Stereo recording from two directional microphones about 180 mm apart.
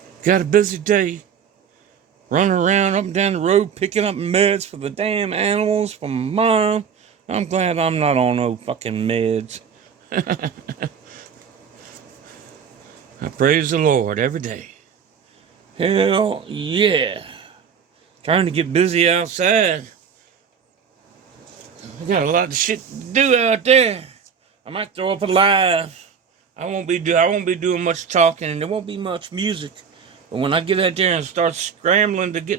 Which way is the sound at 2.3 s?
45° right (ahead or behind).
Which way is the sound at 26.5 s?
45° right (ahead or behind).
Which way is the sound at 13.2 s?
50° right (ahead or behind).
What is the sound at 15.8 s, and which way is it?
Speech, 30° right (ahead or behind).